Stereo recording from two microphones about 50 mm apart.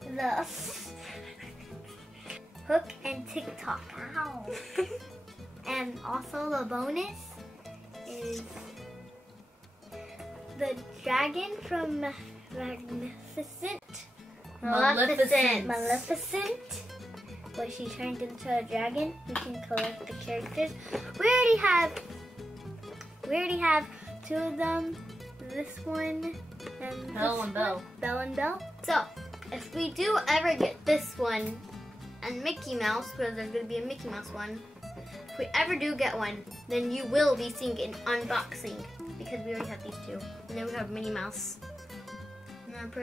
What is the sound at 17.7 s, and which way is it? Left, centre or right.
A woman's voice, centre.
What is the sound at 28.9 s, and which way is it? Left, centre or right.
A woman's voice, centre.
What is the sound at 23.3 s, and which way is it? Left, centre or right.
Music, centre.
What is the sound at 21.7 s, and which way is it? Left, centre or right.
Music, centre.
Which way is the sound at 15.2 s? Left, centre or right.
Centre.